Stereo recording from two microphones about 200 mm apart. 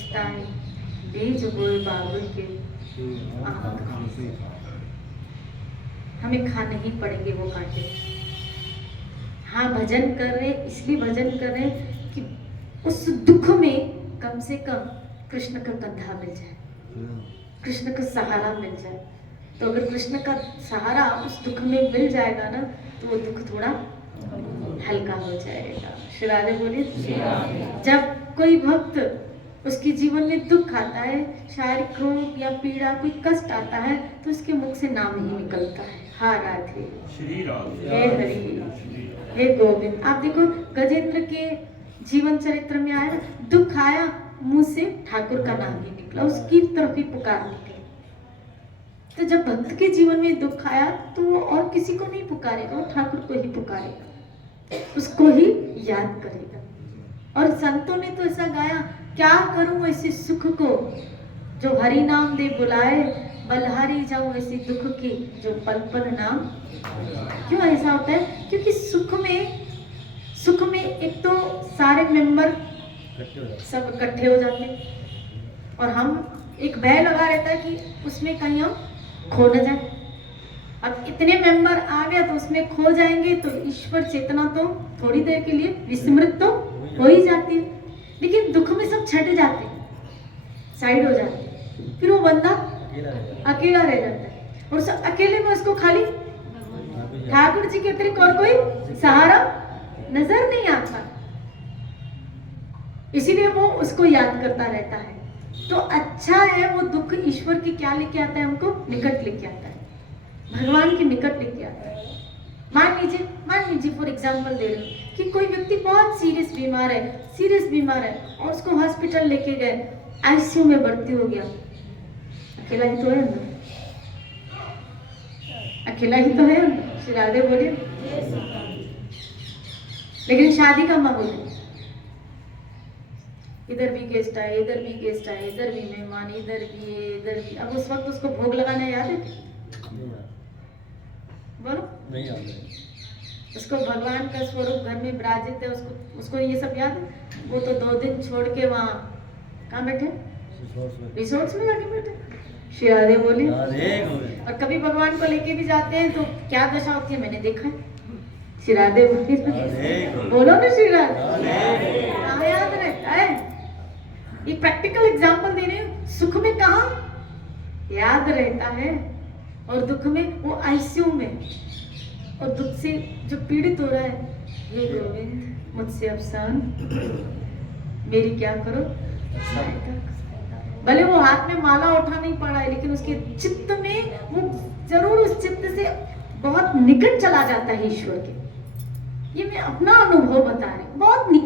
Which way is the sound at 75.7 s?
55° right (ahead or behind).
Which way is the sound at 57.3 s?
55° right (ahead or behind).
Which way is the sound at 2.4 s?
55° right (ahead or behind).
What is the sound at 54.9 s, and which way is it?
A woman's voice, 55° right (ahead or behind).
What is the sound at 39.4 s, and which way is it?
A woman's voice, 55° right (ahead or behind).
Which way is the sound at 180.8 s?
55° right (ahead or behind).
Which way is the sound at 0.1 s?
55° right (ahead or behind).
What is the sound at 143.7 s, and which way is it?
A woman's voice, 55° right (ahead or behind).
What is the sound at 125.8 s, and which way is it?
A woman's voice, 55° right (ahead or behind).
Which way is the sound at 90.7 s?
55° right (ahead or behind).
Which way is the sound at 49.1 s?
55° right (ahead or behind).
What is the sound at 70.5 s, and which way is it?
A woman's voice, 55° right (ahead or behind).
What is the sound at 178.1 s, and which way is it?
A woman's voice, 55° right (ahead or behind).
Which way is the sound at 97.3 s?
55° right (ahead or behind).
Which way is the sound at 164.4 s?
55° right (ahead or behind).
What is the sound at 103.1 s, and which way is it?
A woman's voice, 55° right (ahead or behind).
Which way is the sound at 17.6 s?
55° right (ahead or behind).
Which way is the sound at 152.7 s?
55° right (ahead or behind).